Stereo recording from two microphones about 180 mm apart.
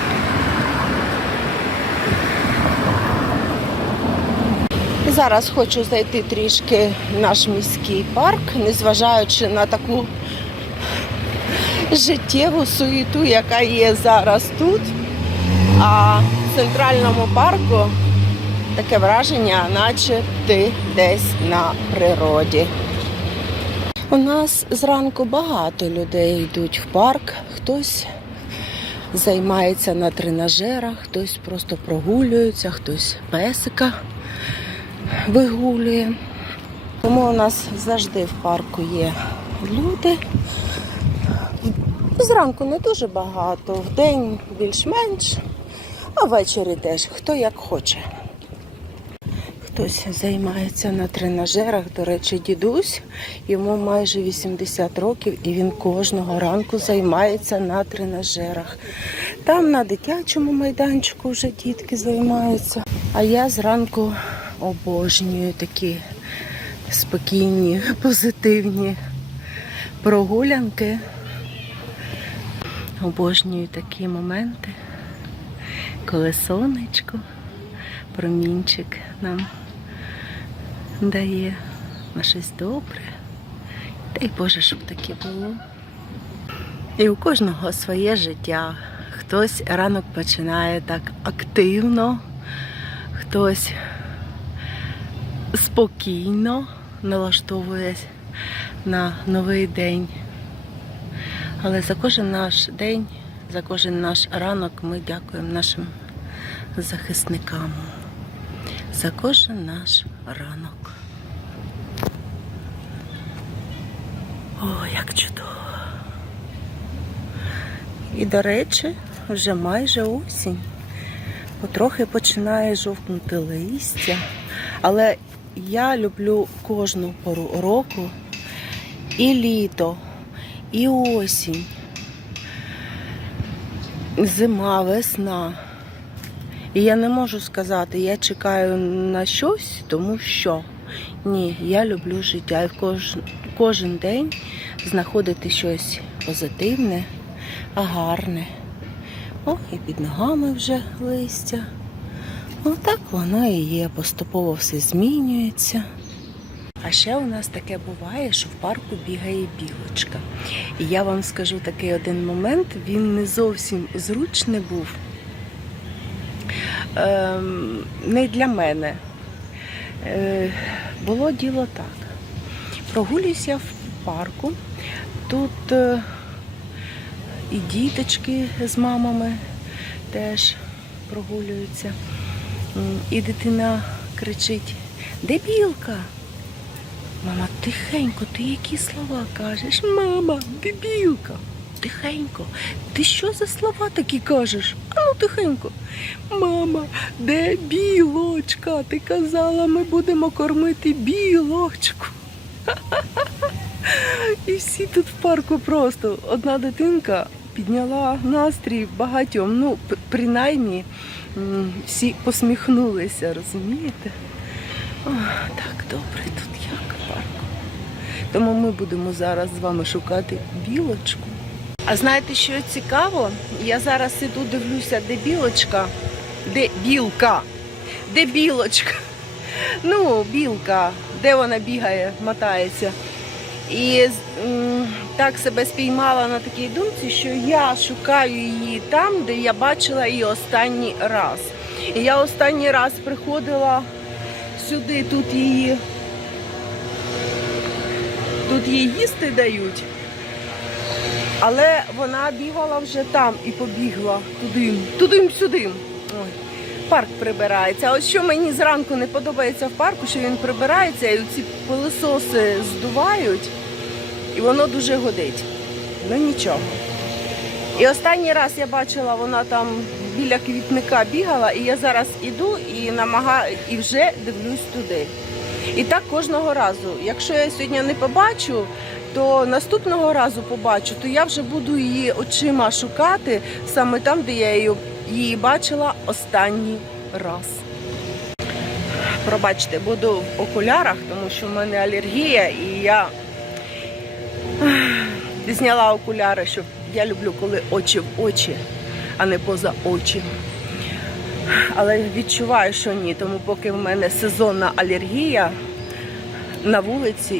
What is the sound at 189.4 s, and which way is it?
Speech, centre (ahead or behind).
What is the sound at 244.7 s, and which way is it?
Music, 40° left (ahead or behind).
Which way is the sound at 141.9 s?
5° right (ahead or behind).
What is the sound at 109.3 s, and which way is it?
Speech, 10° right (ahead or behind).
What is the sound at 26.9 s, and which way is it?
Speech, 15° right (ahead or behind).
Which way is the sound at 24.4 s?
30° right (ahead or behind).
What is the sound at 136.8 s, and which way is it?
Speech, centre (ahead or behind).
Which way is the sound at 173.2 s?
Centre (ahead or behind).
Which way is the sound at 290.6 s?
Centre (ahead or behind).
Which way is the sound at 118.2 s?
5° right (ahead or behind).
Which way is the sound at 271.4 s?
10° left (ahead or behind).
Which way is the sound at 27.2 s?
25° right (ahead or behind).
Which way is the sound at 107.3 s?
15° right (ahead or behind).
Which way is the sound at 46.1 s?
20° right (ahead or behind).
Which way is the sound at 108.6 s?
15° right (ahead or behind).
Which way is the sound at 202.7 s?
Centre (ahead or behind).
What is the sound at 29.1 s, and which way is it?
Speech, 25° right (ahead or behind).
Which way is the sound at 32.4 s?
30° right (ahead or behind).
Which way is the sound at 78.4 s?
10° right (ahead or behind).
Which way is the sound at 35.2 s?
20° right (ahead or behind).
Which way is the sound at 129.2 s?
Centre (ahead or behind).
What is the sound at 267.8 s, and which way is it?
Speech, 5° left (ahead or behind).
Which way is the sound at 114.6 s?
10° right (ahead or behind).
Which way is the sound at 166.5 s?
Centre (ahead or behind).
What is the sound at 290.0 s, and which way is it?
Speech, 15° left (ahead or behind).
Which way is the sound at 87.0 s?
10° right (ahead or behind).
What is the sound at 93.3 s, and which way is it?
Speech, 10° right (ahead or behind).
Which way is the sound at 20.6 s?
Centre (ahead or behind).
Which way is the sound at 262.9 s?
15° left (ahead or behind).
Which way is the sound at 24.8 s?
20° right (ahead or behind).